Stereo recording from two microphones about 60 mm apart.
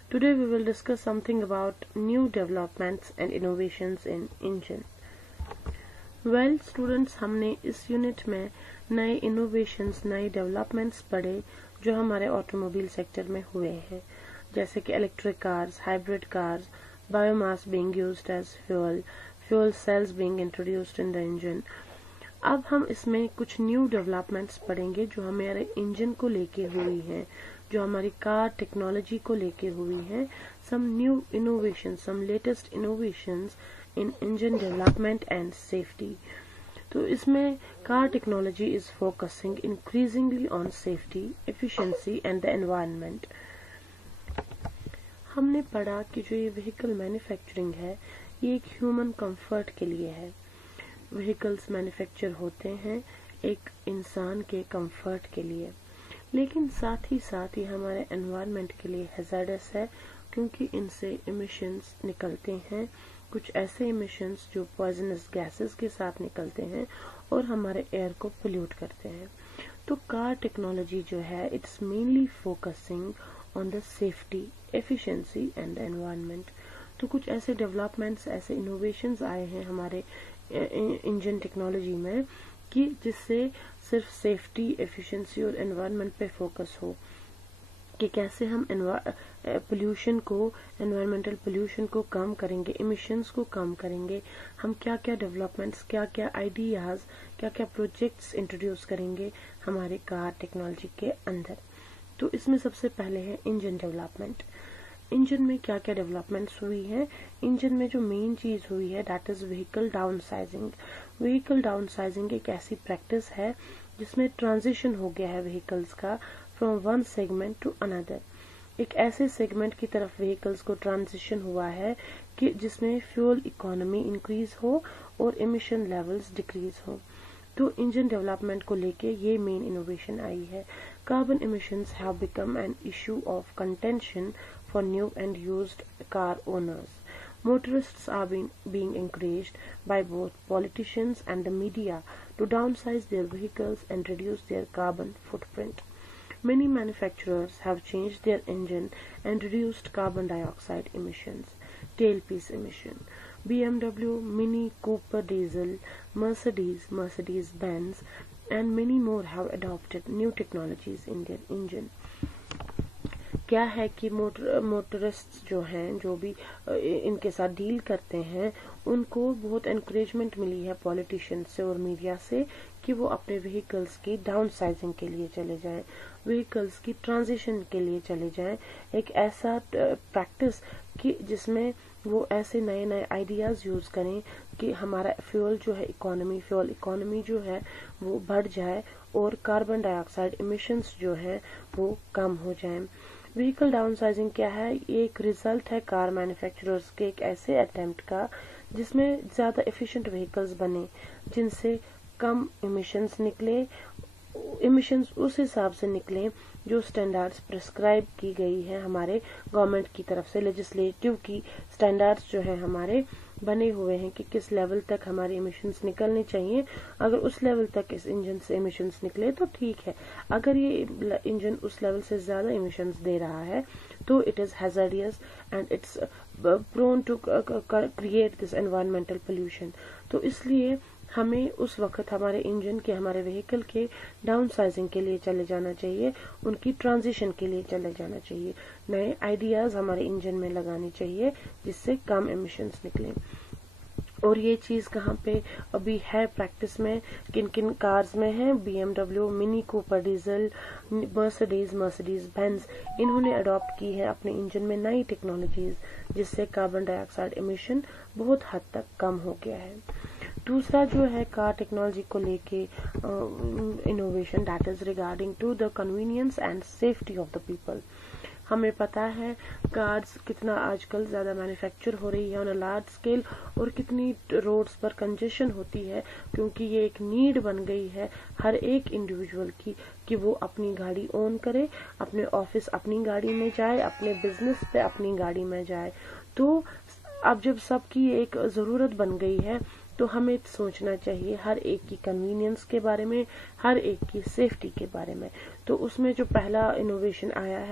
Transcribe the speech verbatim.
Today we will discuss something about new developments and innovations in engine. Well students, हमने इस unit में नए innovations, नए developments पढ़े जो हमारे ऑटोमोबाइल सेक्टर में हुए हैं, जैसे कि electric cars, hybrid cars, biomass being used as fuel, fuel cells being introduced in the engine. अब हम इसमें कुछ न्यू डेवलपमेंट्स पढ़ेंगे जो हमारे इंजन को लेके हुई हैं, जो हमारी कार टेक्नोलॉजी को लेके हुई है. Some new innovation, some latest innovations in engine development and safety. तो इसमें car technology is focusing increasingly on safety, efficiency and the environment. हमने पढ़ा कि जो ये व्हीकल मैन्युफैक्चरिंग है ये एक ह्यूमन कंफर्ट के लिए है. व्हीकल्स मैन्युफैक्चर होते हैं एक इंसान के कंफर्ट के लिए, लेकिन साथ ही साथ ये हमारे एनवायरनमेंट के लिए हैजार्डस है, क्योंकि इनसे इमिशंस निकलते हैं, कुछ ऐसे इमिशंस जो पॉइजनस गैसेस के साथ निकलते हैं और हमारे एयर को पोल्यूट करते हैं. तो कार टेक्नोलॉजी जो है it's mainly focusing on the safety, efficiency and the environment. तो कुछ ऐसे डेवलपमेंट्स, ऐसे इनोवेशंस आए हैं हमारे इंजन टेक्नोलॉजी में कि जिससे सिर्फ सेफ्टी, एफिशिएंसी और एनवायरनमेंट पे फोकस हो, कि कैसे हम पोल्यूशन को, एनवायरमेंटल पोल्यूशन को कम करेंगे, इमिशंस को कम करेंगे. हम क्या क्या डेवलपमेंट्स, क्या क्या आइडियाज, क्या क्या प्रोजेक्ट्स इंट्रोड्यूस करेंगे हमारे कार टेक्नोलॉजी के अंदर. तो इसमें सबसे पहले है इंजन डेवलपमेंट. इंजन में क्या क्या डेवलपमेंट्स हुई है? इंजन में जो मेन चीज हुई है that is vehicle down sizing. Vehicle down sizing एक ऐसी प्रैक्टिस है जिसमें ट्रांजिशन हो गया है व्हीकल्स का from one segment to another. एक ऐसे सेगमेंट की तरफ व्हीकल्स को ट्रांजिशन हुआ है कि जिसमें फ्यूल इकोनॉमी इंक्रीज हो और इमिशन लेवल्स डिक्रीज हो. तो इंजन डेवलपमेंट को लेके ये मेन इनोवेशन आई है. Carbon emissions have become an issue of contention for new and used car owners. Motorists are being, being encouraged by both politicians and the media to downsize their vehicles and reduce their carbon footprint. Many manufacturers have changed their engine and reduced carbon dioxide emissions, tailpiece emission. B M W, Mini Cooper Diesel, Mercedes, Mercedes-Benz and many more have adopted new technologies in their engine. क्या है कि motor motorist जो हैं, जो भी इनके साथ deal करते हैं, उनको बहुत एनकरेजमेंट मिली है पॉलिटिशियन से और मीडिया से कि वो अपने व्हीकल्स की डाउन साइजिंग के लिए चले जाएं, व्हीकल्स की ट्रांजिशन के लिए चले जाएं. एक ऐसा प्रैक्टिस कि जिसमें वो ऐसे नए नए आइडियाज यूज करें कि हमारा फ्यूल जो है इकोनॉमी फ्यूल इकोनॉमी जो है वो बढ़ जाए और कार्बन डाइऑक्साइड इमिशंस जो है वो कम हो जाए. व्हीकल डाउनसाइजिंग क्या है? ये एक रिजल्ट है कार मैन्युफैक्चरर्स के एक ऐसे अटेम्प्ट का जिसमें ज्यादा एफिशिएंट व्हीकल्स बने, जिनसे कम इमिशंस निकले, इमिशंस उस हिसाब से निकले जो स्टैंडर्ड्स प्रिस्क्राइब की गई है हमारे गवर्नमेंट की तरफ से. लेजिस्लेटिव की स्टैंडर्ड्स जो है हमारे बने हुए हैं कि किस लेवल तक हमारे इमिशंस निकलने चाहिए. अगर उस लेवल तक इस इंजन से इमिशंस निकले तो ठीक है, अगर ये इंजन उस लेवल से ज्यादा इमिशंस दे रहा है तो it is hazardous and it's prone to create this environmental pollution. तो इसलिए हमें उस वक्त हमारे इंजन के, हमारे व्हीकल के डाउन साइजिंग के लिए चले जाना चाहिए, उनकी ट्रांजिशन के लिए चले जाना चाहिए, नए आइडियाज हमारे इंजन में लगाने चाहिए जिससे कम एमिशंस निकले. और ये चीज कहाँ पे अभी है प्रैक्टिस में, किन किन कार्स में है? B M W, mini Cooper diesel, Mercedes, Mercedes Benz, इन्होंने अडॉप्ट की है अपने इंजन में नई टेक्नोलॉजीज जिससे कार्बन डाइऑक्साइड इमिशन बहुत हद तक कम हो गया है. दूसरा जो है कार टेक्नोलॉजी को लेके innovation that is regarding to the convenience and safety of the people. हमें पता है कार्स कितना आजकल ज्यादा मैन्युफैक्चर हो रही है ऑन अ लार्ज स्केल और कितनी रोड्स पर कंजेशन होती है, क्योंकि ये एक नीड बन गई है हर एक इंडिविजुअल की कि वो अपनी गाड़ी ओन करे, अपने ऑफिस अपनी गाड़ी में जाए, अपने बिजनेस पे अपनी गाड़ी में जाए. तो अब जब सबकी एक जरूरत बन गई है तो हमें सोचना चाहिए हर एक की कन्वीनियंस के बारे में, हर एक की सेफ्टी के बारे में. तो उसमें जो पहला इनोवेशन आया है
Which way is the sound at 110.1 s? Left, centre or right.
Centre.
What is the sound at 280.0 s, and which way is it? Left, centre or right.
Speech, centre.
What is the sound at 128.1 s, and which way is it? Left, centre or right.
A woman's voice, centre.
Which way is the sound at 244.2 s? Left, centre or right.
Centre.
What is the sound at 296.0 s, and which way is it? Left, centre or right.
Speech, centre.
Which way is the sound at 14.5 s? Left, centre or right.
Centre.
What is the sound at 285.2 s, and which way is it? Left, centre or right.
Speech, centre.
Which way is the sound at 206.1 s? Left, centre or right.
Centre.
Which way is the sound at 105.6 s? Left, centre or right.
Centre.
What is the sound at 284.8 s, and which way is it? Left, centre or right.
Speech, right.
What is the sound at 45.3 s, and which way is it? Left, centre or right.
A woman's voice, centre.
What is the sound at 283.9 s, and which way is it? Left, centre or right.
Speech, right.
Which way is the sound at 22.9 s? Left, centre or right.
Centre.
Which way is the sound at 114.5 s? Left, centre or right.
Centre.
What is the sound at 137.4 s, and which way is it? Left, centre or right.
A woman's voice, centre.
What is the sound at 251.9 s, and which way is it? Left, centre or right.
A woman's voice, centre.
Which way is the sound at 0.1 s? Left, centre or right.
Centre.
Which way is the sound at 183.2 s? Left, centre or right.
Centre.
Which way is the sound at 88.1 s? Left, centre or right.
Centre.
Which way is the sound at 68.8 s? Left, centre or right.
Centre.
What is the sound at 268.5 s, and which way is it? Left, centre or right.
A woman's voice, centre.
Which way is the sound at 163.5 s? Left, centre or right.
Centre.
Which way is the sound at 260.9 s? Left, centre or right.
Centre.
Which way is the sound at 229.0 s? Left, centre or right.
Centre.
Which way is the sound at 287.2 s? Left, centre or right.
Centre.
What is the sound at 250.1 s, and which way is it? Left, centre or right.
Speech, centre.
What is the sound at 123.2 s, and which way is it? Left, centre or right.
A woman's voice, centre.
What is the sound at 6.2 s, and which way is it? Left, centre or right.
Speech, centre.